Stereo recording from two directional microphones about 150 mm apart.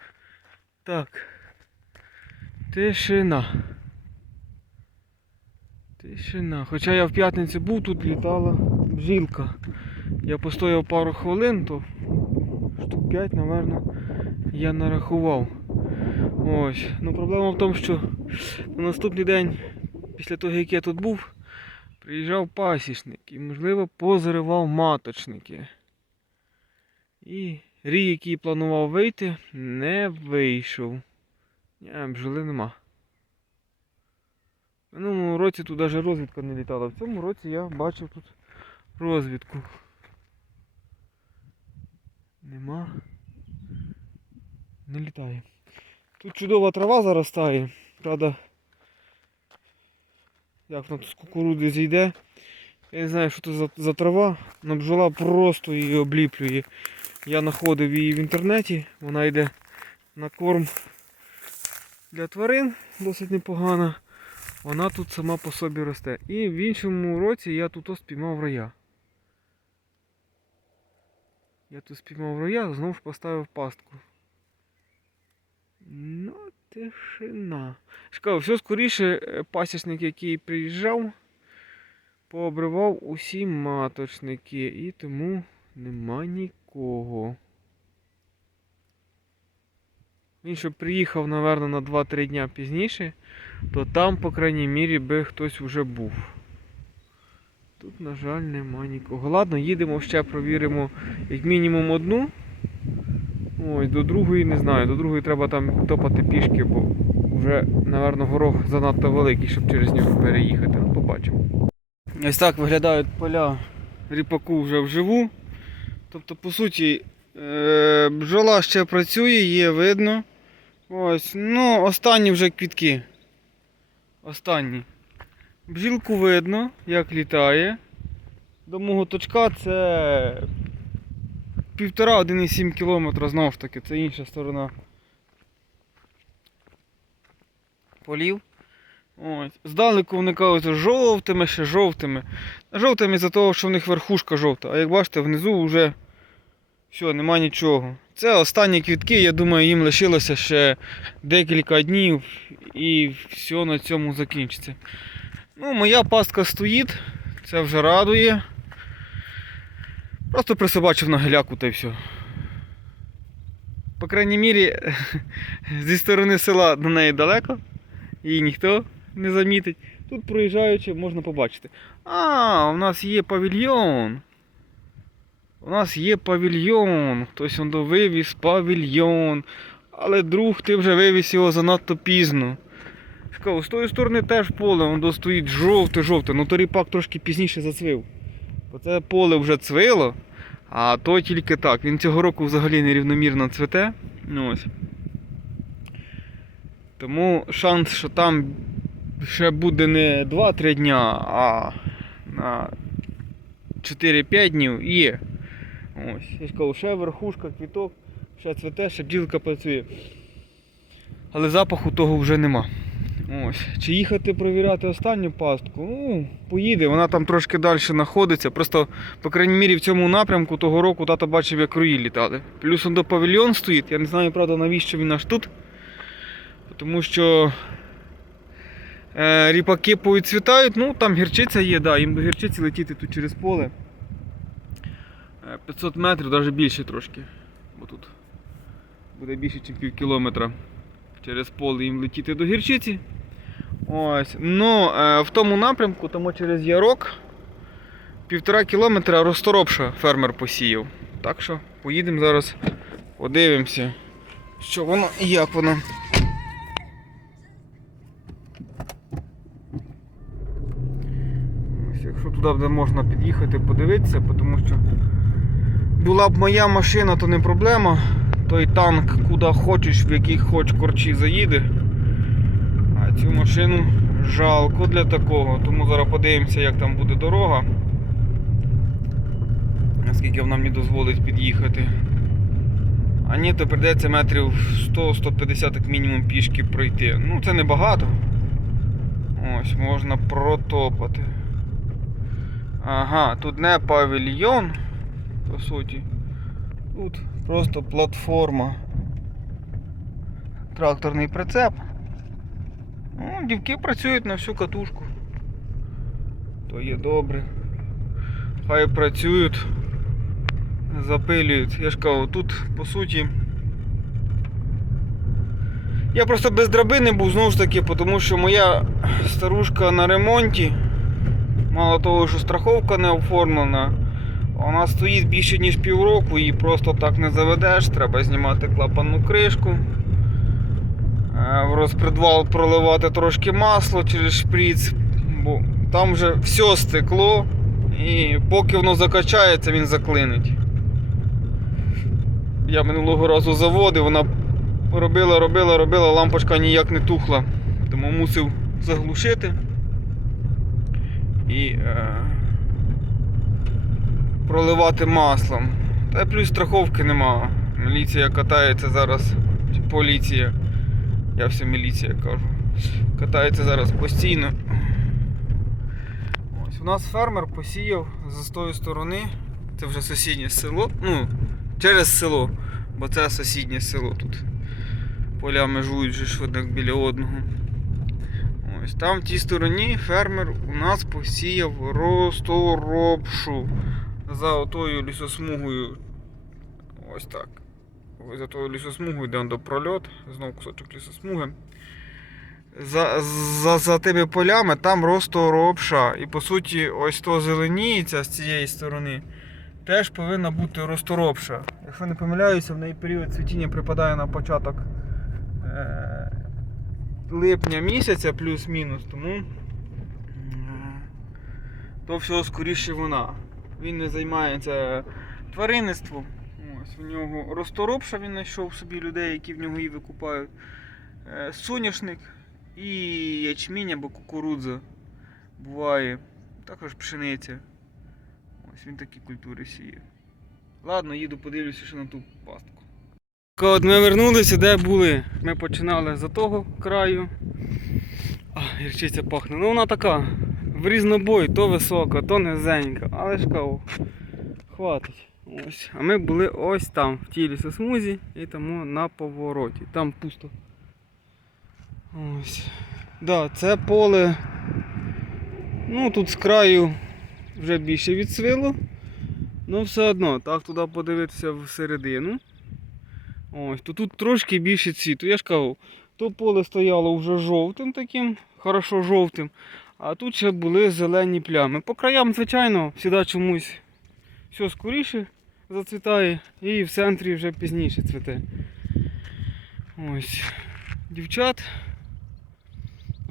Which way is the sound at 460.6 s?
5° right (ahead or behind).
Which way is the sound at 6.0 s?
30° right (ahead or behind).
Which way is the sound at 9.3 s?
35° right (ahead or behind).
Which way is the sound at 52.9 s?
35° right (ahead or behind).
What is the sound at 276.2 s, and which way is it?
Speech, 50° right (ahead or behind).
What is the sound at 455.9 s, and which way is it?
Speech, 30° right (ahead or behind).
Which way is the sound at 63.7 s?
35° right (ahead or behind).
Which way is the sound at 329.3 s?
40° right (ahead or behind).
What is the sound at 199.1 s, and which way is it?
Speech, 25° right (ahead or behind).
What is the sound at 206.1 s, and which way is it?
Speech, 60° right (ahead or behind).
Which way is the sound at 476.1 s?
10° right (ahead or behind).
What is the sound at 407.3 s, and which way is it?
Speech, 20° right (ahead or behind).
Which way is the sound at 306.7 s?
60° right (ahead or behind).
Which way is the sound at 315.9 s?
40° right (ahead or behind).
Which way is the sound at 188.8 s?
45° right (ahead or behind).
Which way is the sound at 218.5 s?
5° right (ahead or behind).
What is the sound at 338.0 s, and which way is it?
Speech, 45° right (ahead or behind).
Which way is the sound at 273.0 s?
45° right (ahead or behind).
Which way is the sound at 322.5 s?
50° right (ahead or behind).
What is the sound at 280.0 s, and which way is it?
Speech, 55° right (ahead or behind).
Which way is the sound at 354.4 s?
45° right (ahead or behind).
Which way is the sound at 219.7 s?
50° right (ahead or behind).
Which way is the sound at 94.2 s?
30° right (ahead or behind).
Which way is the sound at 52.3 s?
50° right (ahead or behind).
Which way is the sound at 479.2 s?
10° right (ahead or behind).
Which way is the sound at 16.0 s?
35° right (ahead or behind).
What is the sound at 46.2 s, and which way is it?
Speech, 60° right (ahead or behind).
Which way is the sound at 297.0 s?
90° right.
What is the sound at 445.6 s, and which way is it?
Speech, 35° right (ahead or behind).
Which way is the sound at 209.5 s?
60° right (ahead or behind).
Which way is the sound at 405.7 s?
15° right (ahead or behind).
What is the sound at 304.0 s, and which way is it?
Speech, 20° right (ahead or behind).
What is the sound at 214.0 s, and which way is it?
Speech, 60° right (ahead or behind).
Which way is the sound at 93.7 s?
10° right (ahead or behind).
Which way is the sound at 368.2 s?
10° right (ahead or behind).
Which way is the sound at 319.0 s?
55° right (ahead or behind).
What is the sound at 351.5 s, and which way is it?
Speech, 45° right (ahead or behind).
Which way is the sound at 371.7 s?
15° right (ahead or behind).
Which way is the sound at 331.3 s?
35° right (ahead or behind).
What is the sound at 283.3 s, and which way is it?
Speech, 50° right (ahead or behind).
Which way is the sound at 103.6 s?
30° right (ahead or behind).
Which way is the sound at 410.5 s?
50° right (ahead or behind).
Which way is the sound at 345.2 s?
45° right (ahead or behind).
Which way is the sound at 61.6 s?
20° right (ahead or behind).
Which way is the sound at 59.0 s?
35° right (ahead or behind).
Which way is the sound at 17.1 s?
60° right (ahead or behind).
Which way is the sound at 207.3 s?
55° right (ahead or behind).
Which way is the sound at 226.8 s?
50° right (ahead or behind).